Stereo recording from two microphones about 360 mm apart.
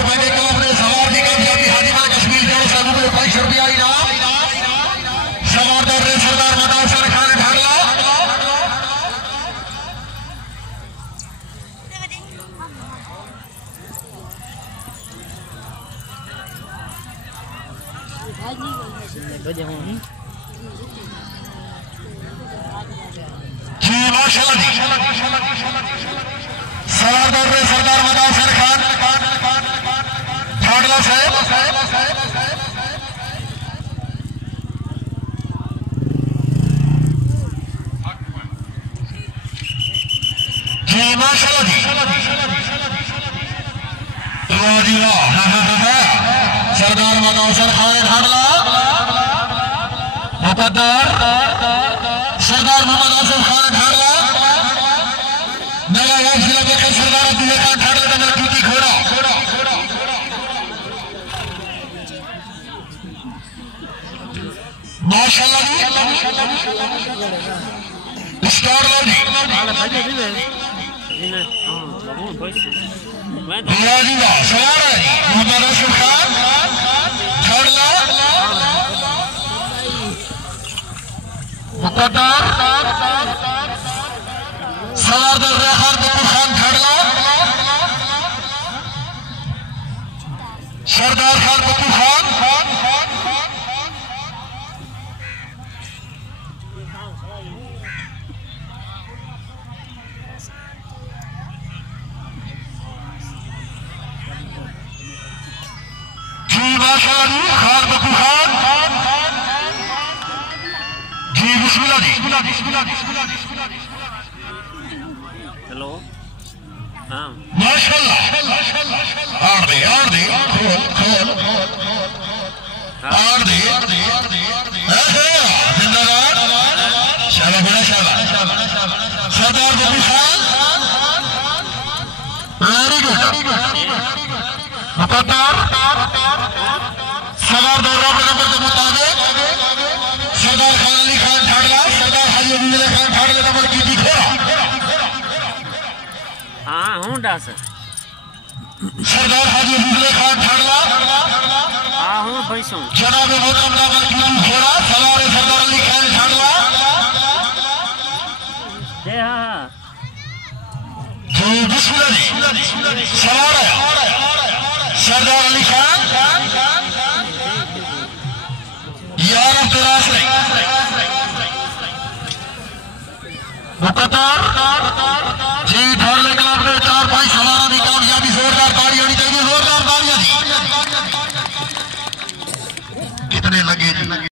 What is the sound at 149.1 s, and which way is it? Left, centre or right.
Speech, right.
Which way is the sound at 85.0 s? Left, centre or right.
Centre.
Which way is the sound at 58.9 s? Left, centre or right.
Right.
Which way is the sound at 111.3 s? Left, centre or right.
Right.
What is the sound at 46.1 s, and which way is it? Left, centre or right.
A man's voice, right.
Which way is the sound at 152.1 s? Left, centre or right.
Centre.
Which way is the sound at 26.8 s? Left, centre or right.
Right.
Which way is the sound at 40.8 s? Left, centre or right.
Right.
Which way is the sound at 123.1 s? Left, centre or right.
Centre.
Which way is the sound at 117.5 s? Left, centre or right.
Right.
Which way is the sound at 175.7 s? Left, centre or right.
Centre.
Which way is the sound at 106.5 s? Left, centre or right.
Right.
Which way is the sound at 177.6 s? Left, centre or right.
Centre.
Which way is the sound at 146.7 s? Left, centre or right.
Centre.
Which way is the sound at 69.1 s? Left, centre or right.
Right.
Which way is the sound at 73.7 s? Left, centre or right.
Right.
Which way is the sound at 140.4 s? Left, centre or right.
Right.